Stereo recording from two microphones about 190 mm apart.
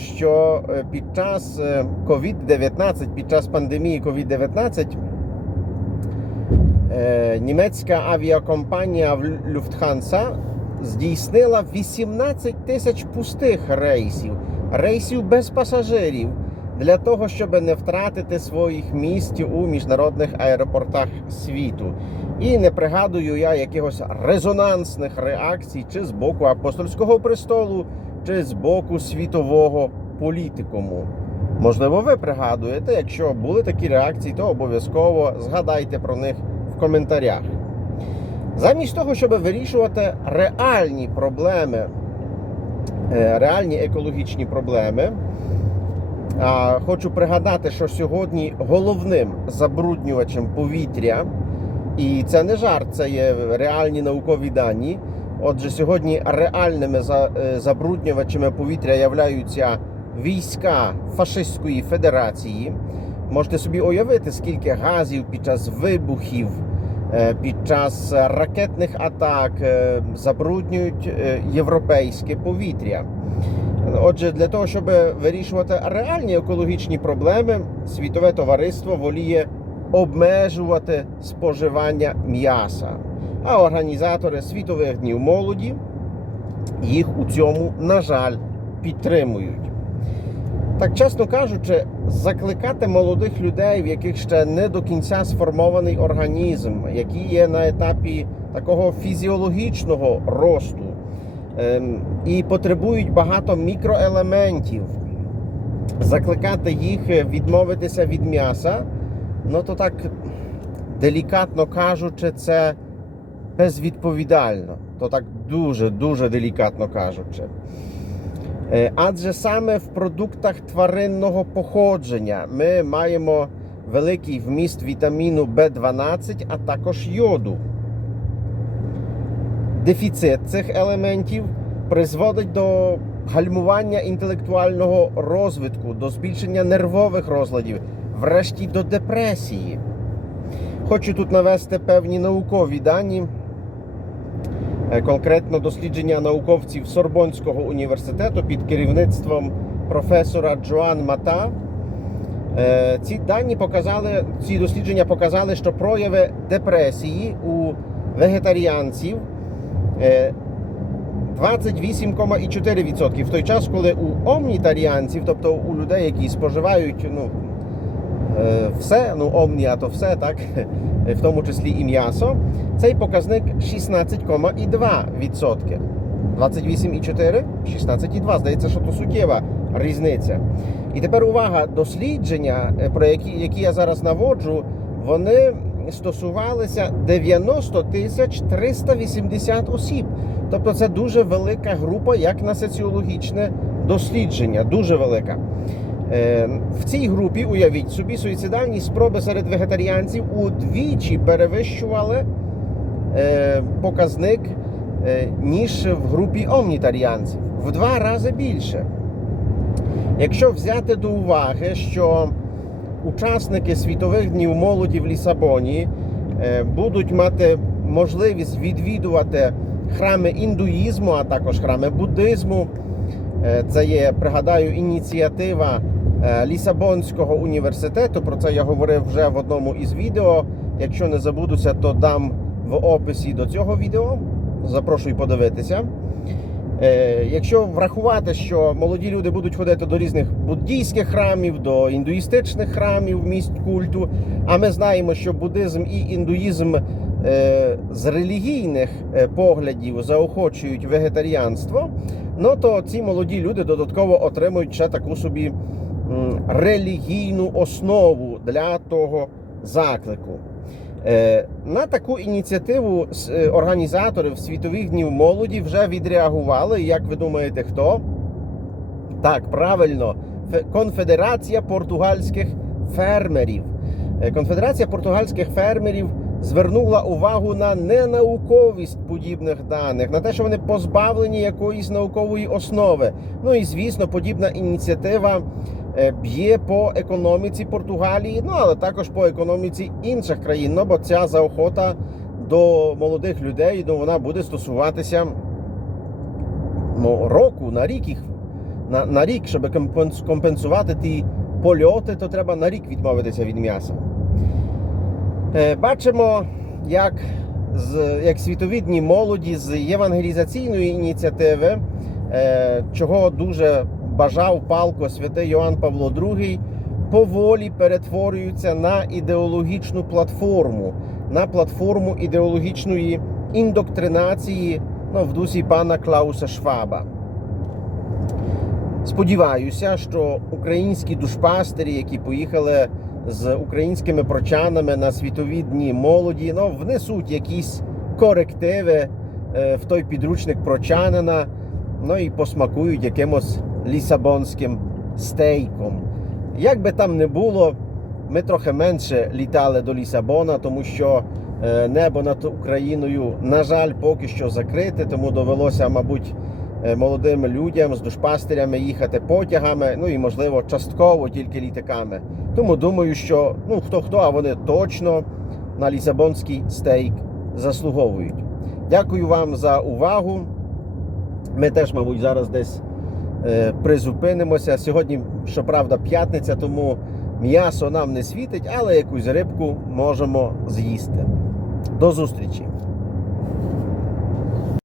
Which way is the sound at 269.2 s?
55° left (ahead or behind).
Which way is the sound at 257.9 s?
50° left (ahead or behind).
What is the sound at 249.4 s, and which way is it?
Speech, 50° left (ahead or behind).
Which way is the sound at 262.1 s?
45° left (ahead or behind).